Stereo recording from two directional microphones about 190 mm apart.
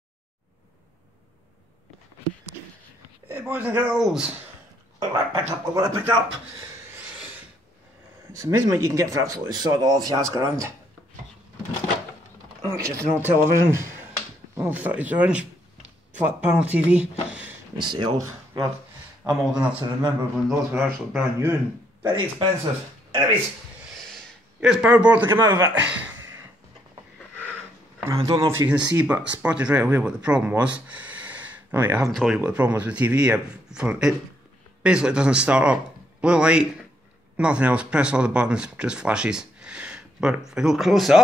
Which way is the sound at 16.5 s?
5° right (ahead or behind).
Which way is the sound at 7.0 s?
5° right (ahead or behind).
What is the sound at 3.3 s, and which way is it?
Speech, 10° right (ahead or behind).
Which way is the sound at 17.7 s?
25° right (ahead or behind).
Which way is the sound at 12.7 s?
15° right (ahead or behind).